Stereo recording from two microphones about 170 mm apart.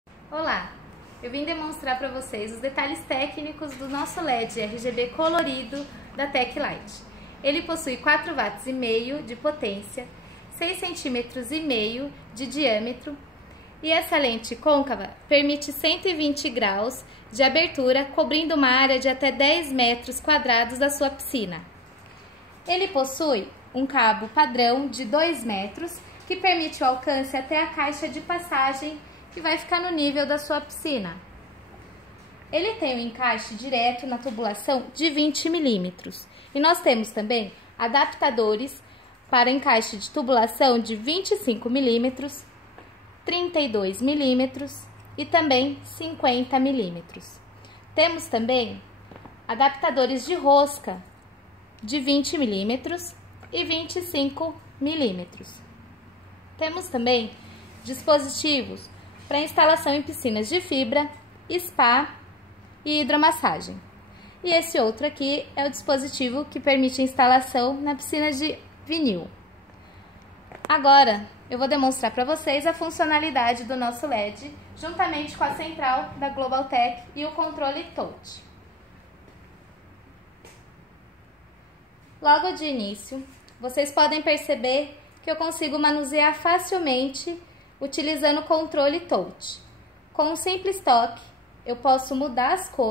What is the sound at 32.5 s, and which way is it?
A woman's voice, 25° left (ahead or behind).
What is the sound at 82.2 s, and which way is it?
A woman's voice, 25° left (ahead or behind).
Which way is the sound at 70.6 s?
30° left (ahead or behind).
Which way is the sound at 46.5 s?
30° left (ahead or behind).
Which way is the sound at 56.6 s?
35° left (ahead or behind).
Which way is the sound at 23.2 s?
25° left (ahead or behind).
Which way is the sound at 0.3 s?
15° left (ahead or behind).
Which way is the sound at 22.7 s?
25° left (ahead or behind).